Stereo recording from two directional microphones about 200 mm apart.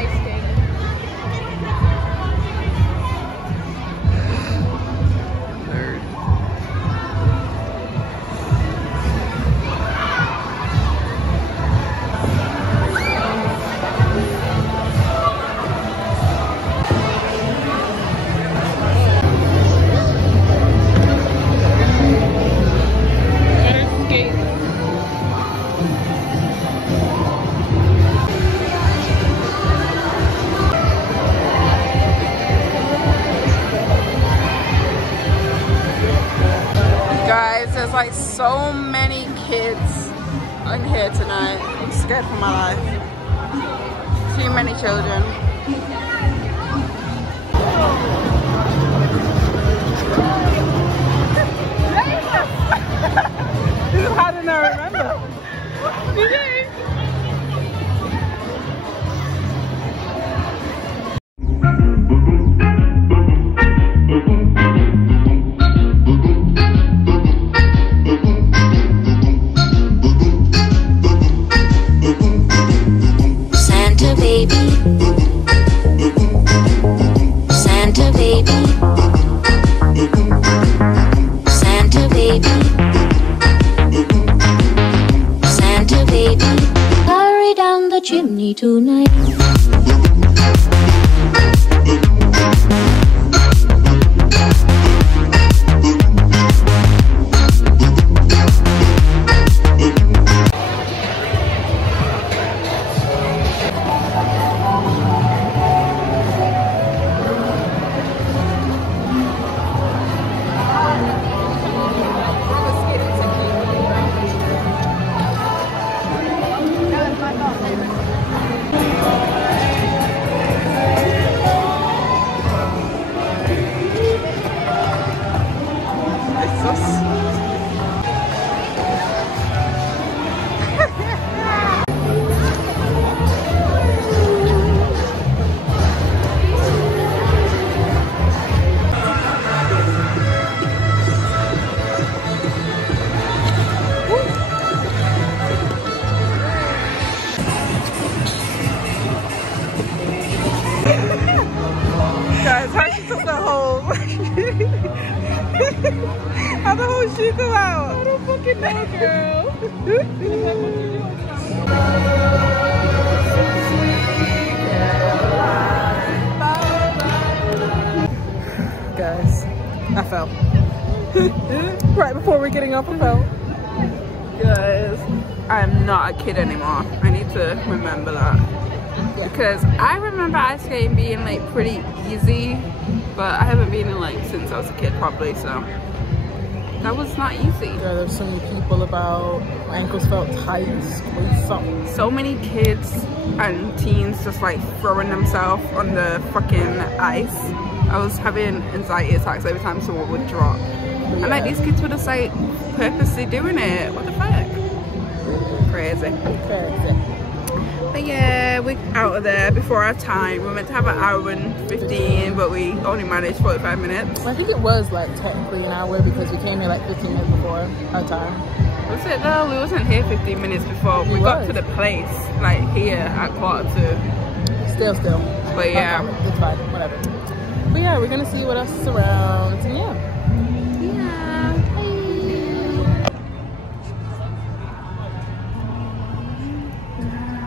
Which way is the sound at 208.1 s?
Centre (ahead or behind).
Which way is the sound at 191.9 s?
5° left (ahead or behind).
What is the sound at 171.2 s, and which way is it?
Speech, 10° left (ahead or behind).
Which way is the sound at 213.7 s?
5° left (ahead or behind).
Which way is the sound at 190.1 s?
20° right (ahead or behind).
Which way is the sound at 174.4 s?
10° left (ahead or behind).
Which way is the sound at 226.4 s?
20° right (ahead or behind).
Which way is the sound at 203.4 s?
5° left (ahead or behind).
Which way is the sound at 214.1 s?
20° right (ahead or behind).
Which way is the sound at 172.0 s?
15° right (ahead or behind).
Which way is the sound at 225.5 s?
Centre (ahead or behind).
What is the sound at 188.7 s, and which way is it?
Speech, 20° right (ahead or behind).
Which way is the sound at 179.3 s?
5° left (ahead or behind).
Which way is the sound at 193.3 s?
5° left (ahead or behind).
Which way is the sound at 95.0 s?
Centre (ahead or behind).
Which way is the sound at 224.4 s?
20° right (ahead or behind).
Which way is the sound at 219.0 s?
Centre (ahead or behind).